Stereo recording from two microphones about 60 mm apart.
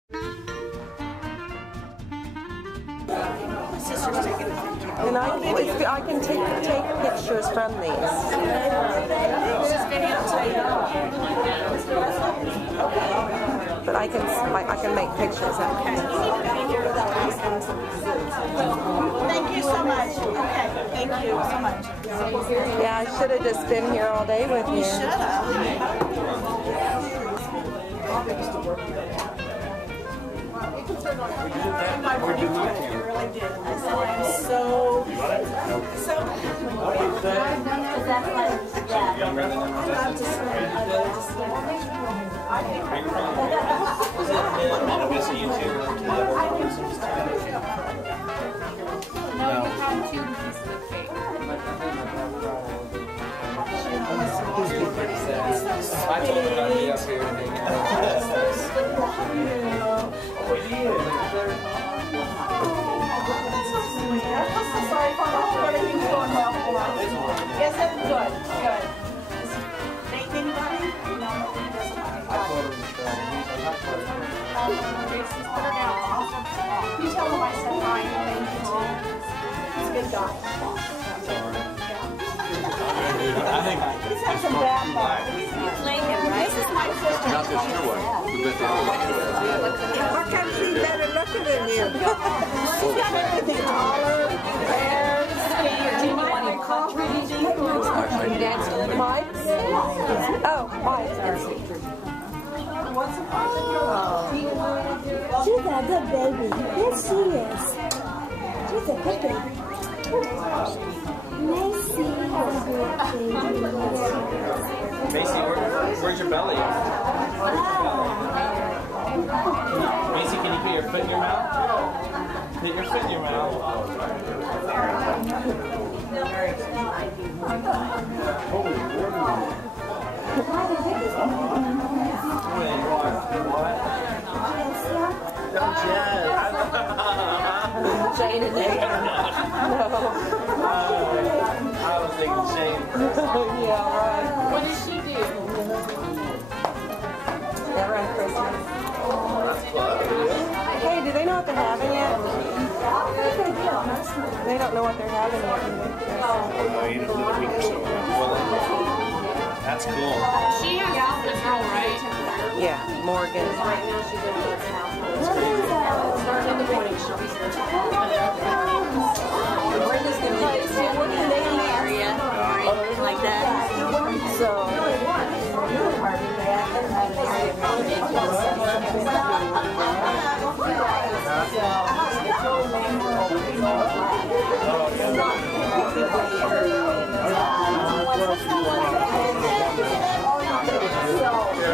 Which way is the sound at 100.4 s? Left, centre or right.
Right.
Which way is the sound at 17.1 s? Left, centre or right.
Right.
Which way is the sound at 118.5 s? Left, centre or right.
Centre.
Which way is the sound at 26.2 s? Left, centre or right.
Centre.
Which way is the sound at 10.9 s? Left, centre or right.
Centre.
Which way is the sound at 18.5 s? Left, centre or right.
Centre.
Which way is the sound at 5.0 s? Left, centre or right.
Centre.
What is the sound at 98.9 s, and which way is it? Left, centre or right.
Music, right.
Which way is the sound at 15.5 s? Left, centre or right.
Centre.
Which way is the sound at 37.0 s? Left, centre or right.
Centre.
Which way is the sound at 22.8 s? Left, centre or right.
Centre.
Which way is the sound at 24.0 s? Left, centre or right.
Centre.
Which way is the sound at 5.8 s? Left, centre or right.
Right.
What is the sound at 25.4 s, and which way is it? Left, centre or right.
Speech, centre.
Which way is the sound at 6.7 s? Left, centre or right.
Centre.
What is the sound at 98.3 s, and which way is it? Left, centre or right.
Chatter, centre.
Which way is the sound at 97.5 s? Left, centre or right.
Centre.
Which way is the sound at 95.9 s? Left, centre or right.
Centre.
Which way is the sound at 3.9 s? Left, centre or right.
Centre.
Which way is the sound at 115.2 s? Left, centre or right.
Right.